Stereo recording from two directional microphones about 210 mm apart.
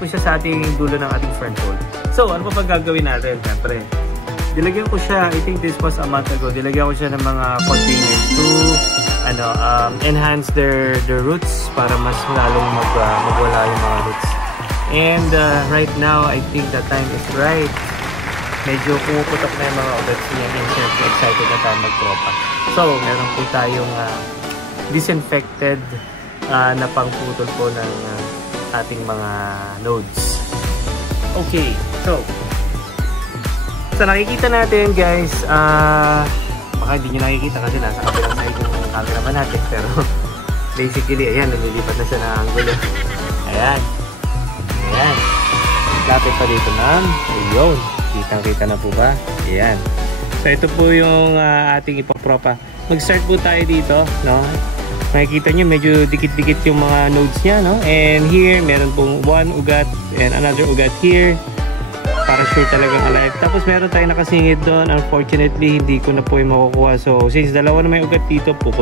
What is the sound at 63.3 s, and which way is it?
Speech, 45° right (ahead or behind).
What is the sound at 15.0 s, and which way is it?
Music, 30° right (ahead or behind).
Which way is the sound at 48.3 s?
45° right (ahead or behind).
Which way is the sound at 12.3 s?
Centre (ahead or behind).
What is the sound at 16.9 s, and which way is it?
Speech, 15° right (ahead or behind).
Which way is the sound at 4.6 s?
10° right (ahead or behind).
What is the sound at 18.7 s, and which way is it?
Speech, centre (ahead or behind).